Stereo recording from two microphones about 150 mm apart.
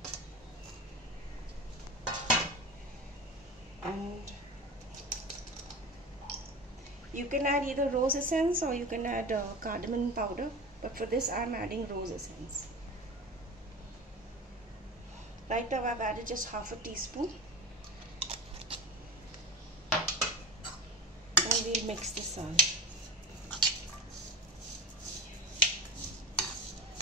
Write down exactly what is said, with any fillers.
And you can add either rose essence or you can add uh, cardamom powder, but for this I'm adding rose essence. Right now I've added just half a teaspoon, and we'll mix this on.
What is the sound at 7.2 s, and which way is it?
A woman's voice, 60° right (ahead or behind).